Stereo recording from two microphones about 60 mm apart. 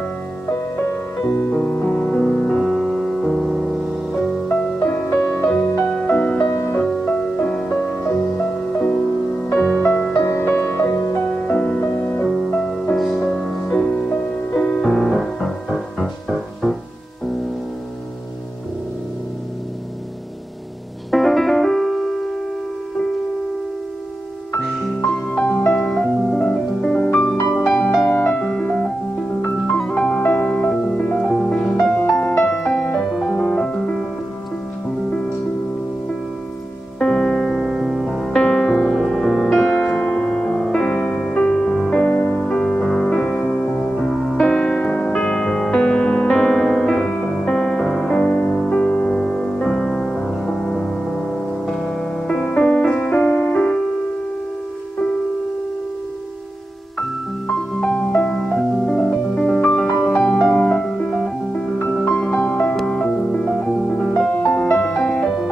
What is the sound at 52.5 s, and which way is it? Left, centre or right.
Music, left.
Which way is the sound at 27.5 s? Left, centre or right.
Centre.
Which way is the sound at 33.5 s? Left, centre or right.
Centre.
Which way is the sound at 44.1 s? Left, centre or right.
Centre.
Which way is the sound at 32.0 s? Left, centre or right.
Left.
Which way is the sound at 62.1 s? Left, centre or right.
Centre.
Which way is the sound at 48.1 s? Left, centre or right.
Left.